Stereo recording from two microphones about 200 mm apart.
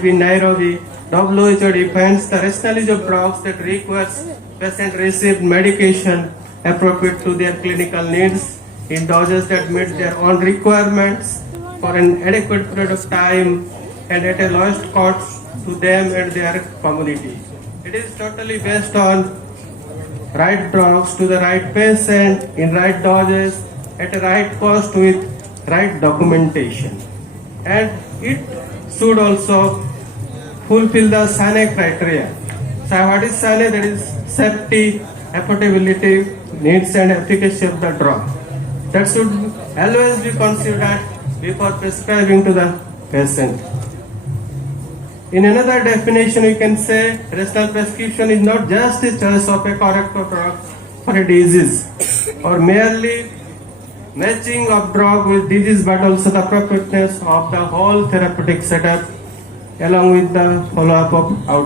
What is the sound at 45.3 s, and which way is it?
Speech, 50° left (ahead or behind).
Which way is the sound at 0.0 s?
50° left (ahead or behind).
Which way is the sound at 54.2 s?
50° left (ahead or behind).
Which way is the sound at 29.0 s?
50° left (ahead or behind).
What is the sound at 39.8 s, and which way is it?
Speech, 50° left (ahead or behind).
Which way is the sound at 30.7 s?
50° left (ahead or behind).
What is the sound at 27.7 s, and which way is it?
Speech, 50° left (ahead or behind).